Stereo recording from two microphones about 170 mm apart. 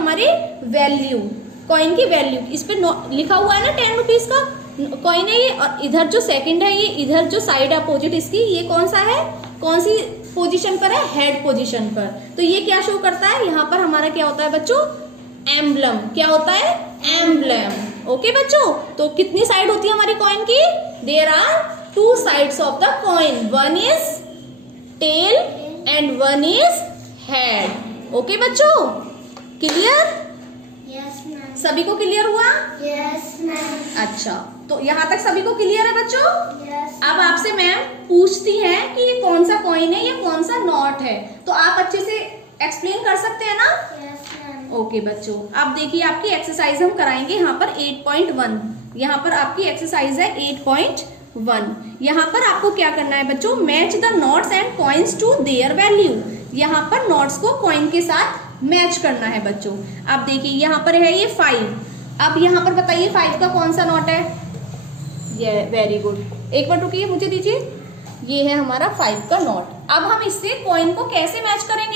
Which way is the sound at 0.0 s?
45° right (ahead or behind).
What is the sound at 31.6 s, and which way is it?
A woman's voice, 45° right (ahead or behind).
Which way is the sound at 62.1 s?
45° right (ahead or behind).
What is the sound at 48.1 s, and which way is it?
A woman's voice, 55° right (ahead or behind).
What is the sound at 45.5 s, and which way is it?
A woman's voice, 60° right (ahead or behind).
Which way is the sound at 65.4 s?
35° right (ahead or behind).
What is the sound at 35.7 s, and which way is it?
A woman's voice, 60° right (ahead or behind).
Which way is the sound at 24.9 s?
25° right (ahead or behind).